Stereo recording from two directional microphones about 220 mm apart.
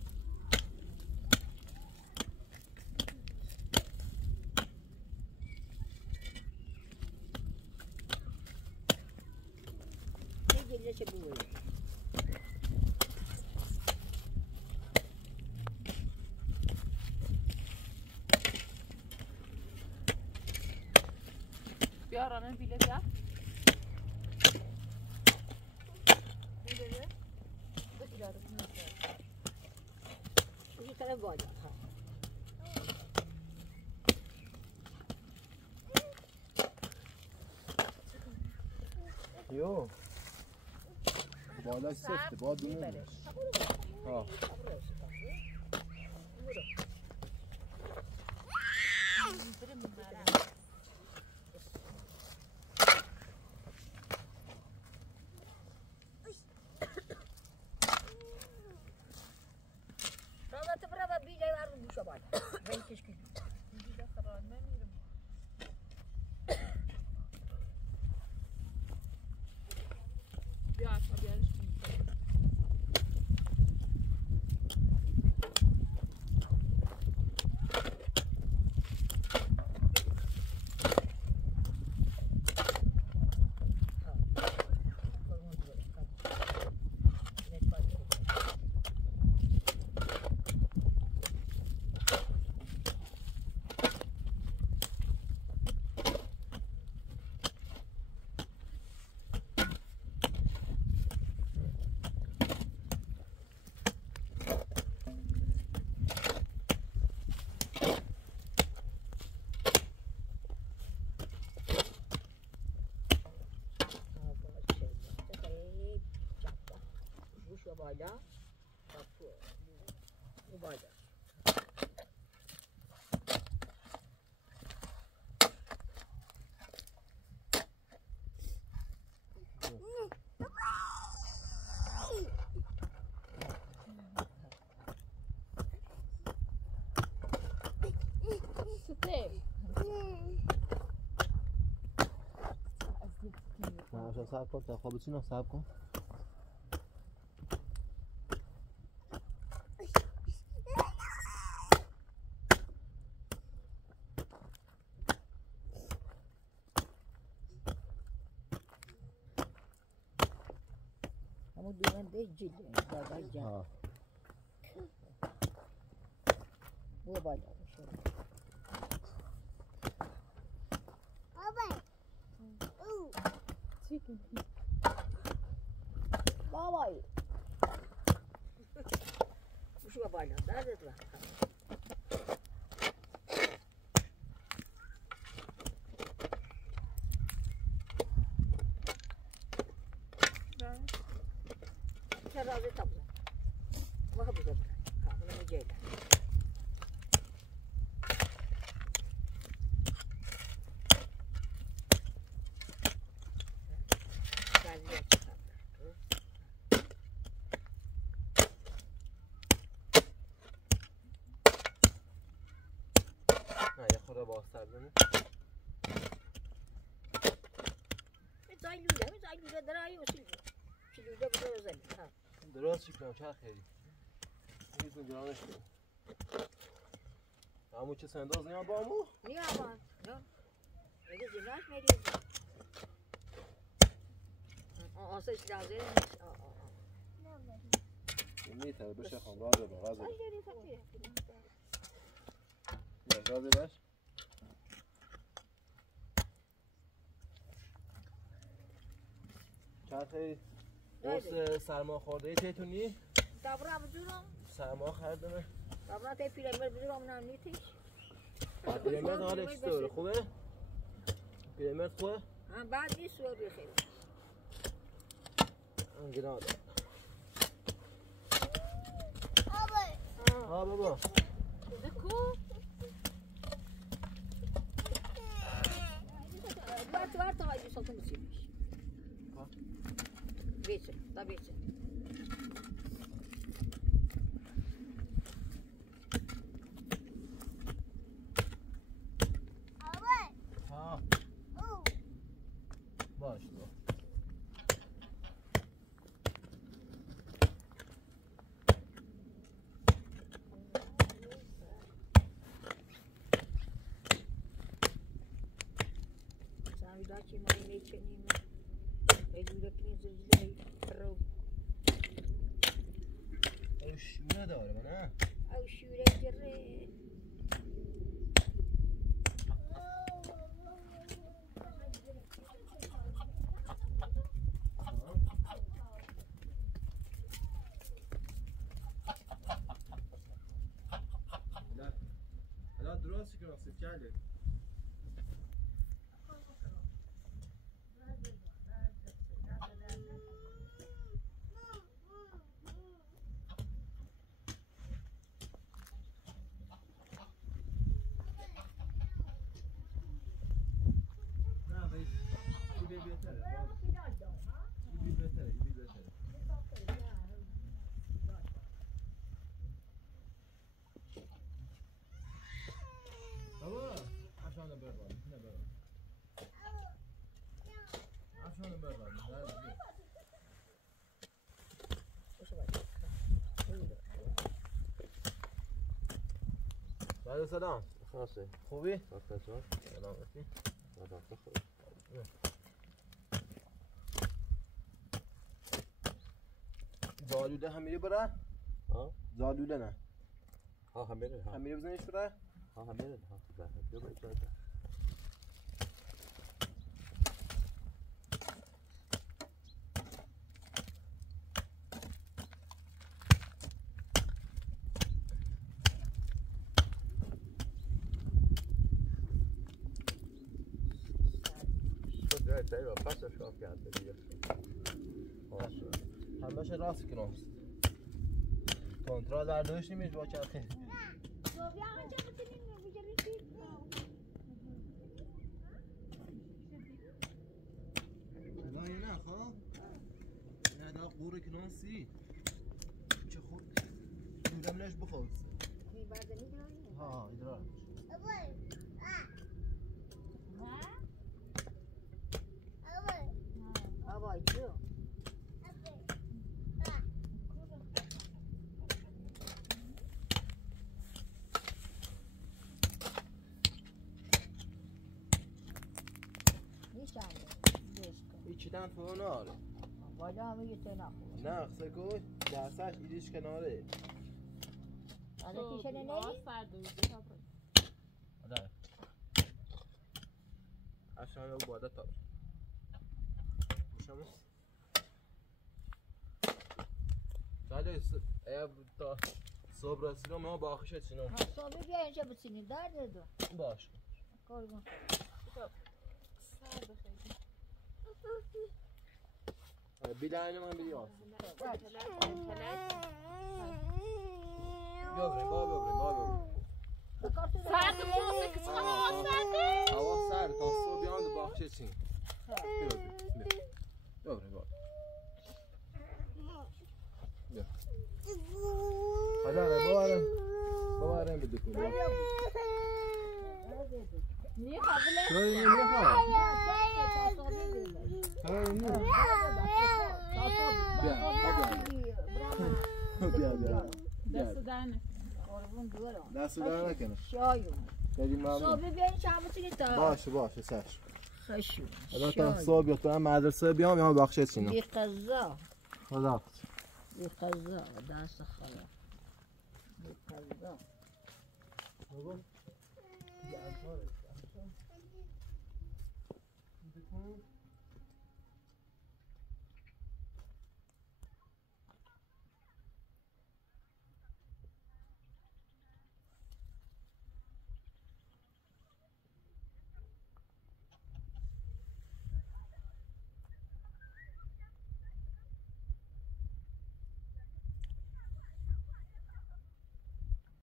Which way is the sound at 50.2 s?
15° left (ahead or behind).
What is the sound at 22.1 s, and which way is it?
Whip, 5° right (ahead or behind).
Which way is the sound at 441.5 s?
10° right (ahead or behind).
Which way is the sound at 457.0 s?
15° left (ahead or behind).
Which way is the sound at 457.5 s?
10° right (ahead or behind).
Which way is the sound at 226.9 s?
15° right (ahead or behind).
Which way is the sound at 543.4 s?
15° right (ahead or behind).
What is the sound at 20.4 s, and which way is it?
Chop, 40° left (ahead or behind).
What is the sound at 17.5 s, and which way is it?
Boat, 35° left (ahead or behind).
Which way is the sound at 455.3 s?
5° right (ahead or behind).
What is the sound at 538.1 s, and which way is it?
Speech, 55° left (ahead or behind).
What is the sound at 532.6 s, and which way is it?
Speech, 15° right (ahead or behind).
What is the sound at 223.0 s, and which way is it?
Speech, centre (ahead or behind).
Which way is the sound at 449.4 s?
20° right (ahead or behind).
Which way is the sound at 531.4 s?
60° right (ahead or behind).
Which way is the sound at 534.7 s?
30° right (ahead or behind).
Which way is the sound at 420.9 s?
20° right (ahead or behind).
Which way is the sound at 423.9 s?
25° right (ahead or behind).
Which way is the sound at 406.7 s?
Centre (ahead or behind).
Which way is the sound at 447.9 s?
20° right (ahead or behind).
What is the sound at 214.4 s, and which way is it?
Speech, 5° left (ahead or behind).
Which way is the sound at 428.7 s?
40° right (ahead or behind).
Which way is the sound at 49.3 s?
15° left (ahead or behind).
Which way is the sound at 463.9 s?
20° right (ahead or behind).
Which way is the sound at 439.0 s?
35° right (ahead or behind).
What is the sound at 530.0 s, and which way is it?
Speech, 15° right (ahead or behind).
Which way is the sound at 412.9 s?
10° left (ahead or behind).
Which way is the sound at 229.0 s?
15° right (ahead or behind).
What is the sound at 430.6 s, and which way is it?
Speech, 55° right (ahead or behind).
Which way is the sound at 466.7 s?
20° right (ahead or behind).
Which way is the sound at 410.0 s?
10° left (ahead or behind).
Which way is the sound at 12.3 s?
5° right (ahead or behind).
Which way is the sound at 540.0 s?
20° left (ahead or behind).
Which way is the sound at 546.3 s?
15° left (ahead or behind).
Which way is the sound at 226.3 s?
Centre (ahead or behind).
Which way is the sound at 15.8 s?
35° left (ahead or behind).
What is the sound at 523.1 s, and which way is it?
Speech, 20° right (ahead or behind).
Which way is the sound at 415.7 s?
5° right (ahead or behind).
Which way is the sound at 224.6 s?
15° right (ahead or behind).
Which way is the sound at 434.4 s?
35° right (ahead or behind).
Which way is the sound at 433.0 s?
65° right (ahead or behind).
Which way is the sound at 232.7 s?
Centre (ahead or behind).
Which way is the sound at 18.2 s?
40° left (ahead or behind).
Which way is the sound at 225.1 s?
Centre (ahead or behind).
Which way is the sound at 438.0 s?
40° right (ahead or behind).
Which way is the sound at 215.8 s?
Centre (ahead or behind).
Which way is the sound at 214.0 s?
5° left (ahead or behind).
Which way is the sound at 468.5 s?
5° right (ahead or behind).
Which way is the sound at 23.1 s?
40° left (ahead or behind).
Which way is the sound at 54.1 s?
15° left (ahead or behind).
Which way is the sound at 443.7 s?
5° right (ahead or behind).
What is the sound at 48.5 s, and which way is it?
Screaming, 5° right (ahead or behind).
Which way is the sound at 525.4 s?
15° right (ahead or behind).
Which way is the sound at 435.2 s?
30° right (ahead or behind).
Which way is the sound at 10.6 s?
30° right (ahead or behind).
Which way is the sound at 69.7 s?
5° left (ahead or behind).